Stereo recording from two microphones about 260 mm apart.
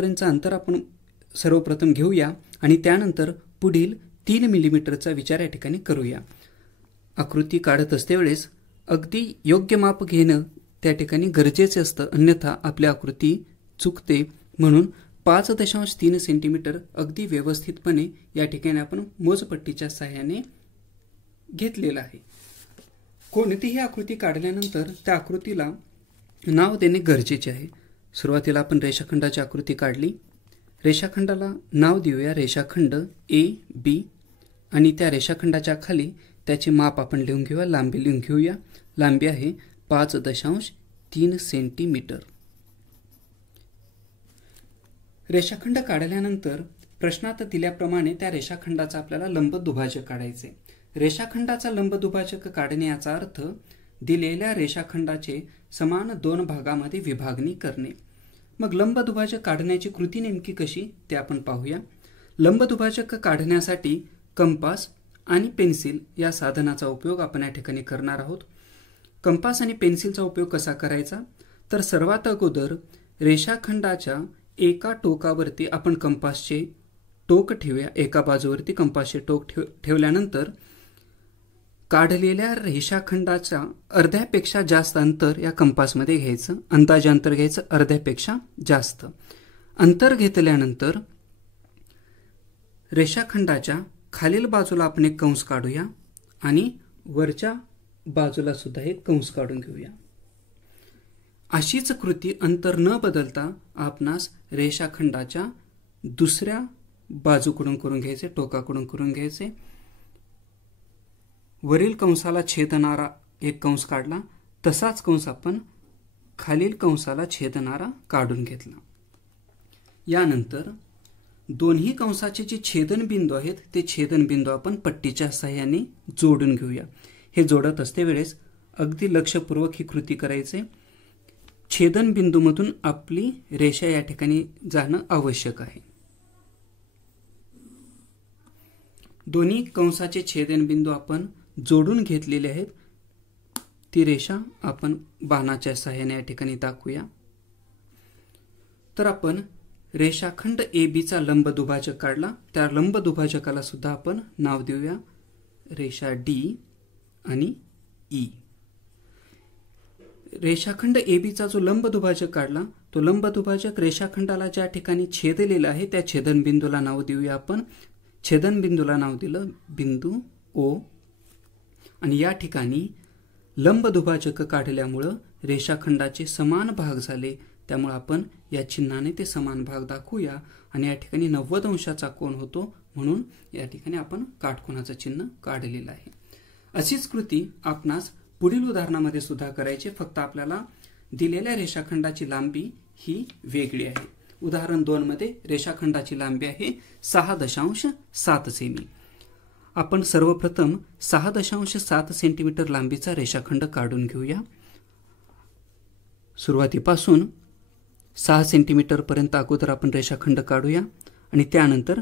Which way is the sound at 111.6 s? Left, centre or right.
Left.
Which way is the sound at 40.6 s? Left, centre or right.
Left.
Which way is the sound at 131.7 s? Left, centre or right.
Left.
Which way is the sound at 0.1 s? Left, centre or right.
Left.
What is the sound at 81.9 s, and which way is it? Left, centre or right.
Speech, left.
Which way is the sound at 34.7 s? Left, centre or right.
Left.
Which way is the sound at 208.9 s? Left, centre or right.
Left.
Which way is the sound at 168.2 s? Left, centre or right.
Left.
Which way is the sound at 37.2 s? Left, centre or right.
Left.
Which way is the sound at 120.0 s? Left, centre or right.
Left.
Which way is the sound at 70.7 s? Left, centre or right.
Left.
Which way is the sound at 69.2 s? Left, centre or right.
Left.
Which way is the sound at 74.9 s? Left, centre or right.
Left.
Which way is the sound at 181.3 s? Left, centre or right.
Left.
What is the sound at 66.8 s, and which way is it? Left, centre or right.
Speech, left.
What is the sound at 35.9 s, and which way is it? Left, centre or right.
Speech, left.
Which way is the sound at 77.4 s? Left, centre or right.
Left.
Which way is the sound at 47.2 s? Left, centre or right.
Left.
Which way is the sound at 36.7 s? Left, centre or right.
Left.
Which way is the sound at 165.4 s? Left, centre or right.
Left.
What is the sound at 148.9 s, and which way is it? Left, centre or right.
Speech, left.